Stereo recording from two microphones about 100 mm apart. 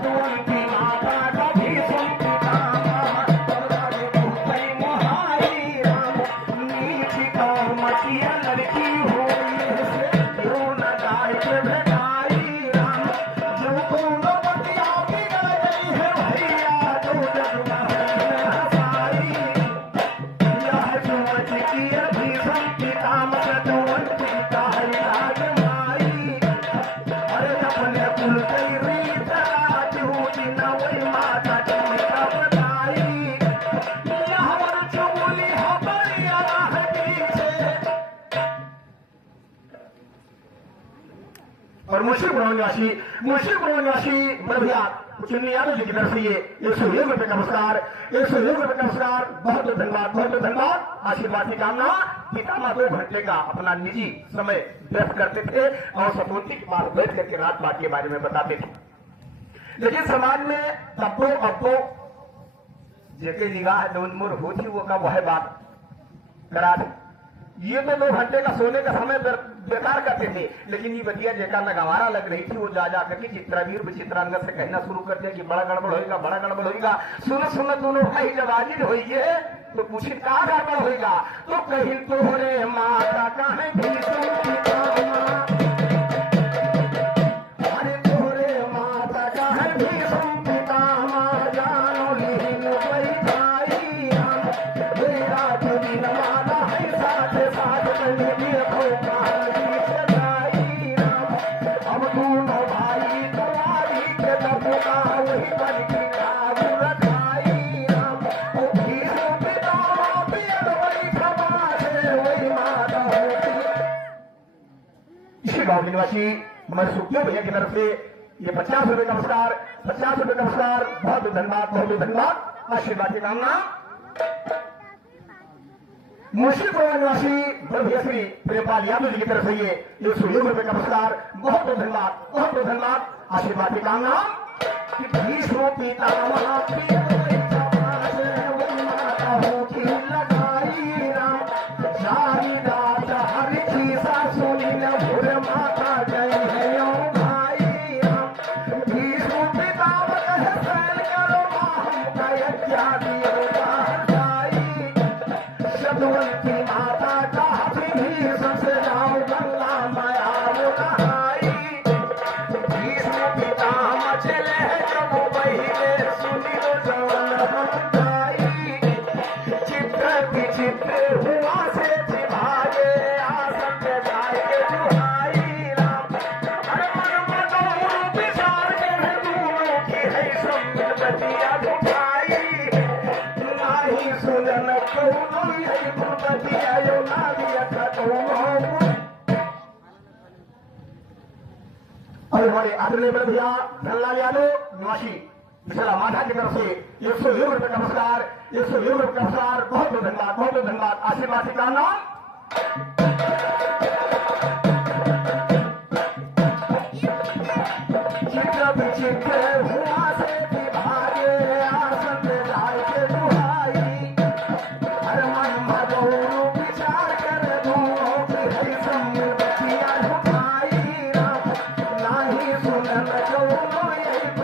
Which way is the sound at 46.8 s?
50° right (ahead or behind).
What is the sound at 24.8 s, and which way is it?
Music, 40° right (ahead or behind).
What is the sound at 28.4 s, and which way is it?
Music, 40° right (ahead or behind).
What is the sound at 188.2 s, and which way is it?
Music, 50° right (ahead or behind).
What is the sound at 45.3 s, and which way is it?
A man's voice, 45° right (ahead or behind).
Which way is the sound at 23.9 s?
40° right (ahead or behind).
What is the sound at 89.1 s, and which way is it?
Music, 50° right (ahead or behind).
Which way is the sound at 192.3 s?
35° right (ahead or behind).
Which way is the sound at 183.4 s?
55° right (ahead or behind).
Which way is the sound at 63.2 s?
35° right (ahead or behind).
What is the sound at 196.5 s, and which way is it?
A man's voice, 50° right (ahead or behind).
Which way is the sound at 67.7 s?
40° right (ahead or behind).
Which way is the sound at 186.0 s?
35° right (ahead or behind).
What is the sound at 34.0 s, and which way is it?
Music, 45° right (ahead or behind).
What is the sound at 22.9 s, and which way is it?
Music, 45° right (ahead or behind).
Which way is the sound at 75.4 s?
50° right (ahead or behind).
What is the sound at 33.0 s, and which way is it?
Tabla, 50° right (ahead or behind).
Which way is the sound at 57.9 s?
45° right (ahead or behind).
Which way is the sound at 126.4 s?
45° right (ahead or behind).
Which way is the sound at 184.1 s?
35° right (ahead or behind).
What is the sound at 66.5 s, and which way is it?
A man's voice, 40° right (ahead or behind).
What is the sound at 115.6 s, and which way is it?
A man's voice, 40° right (ahead or behind).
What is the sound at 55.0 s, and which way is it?
A man's voice, 65° right (ahead or behind).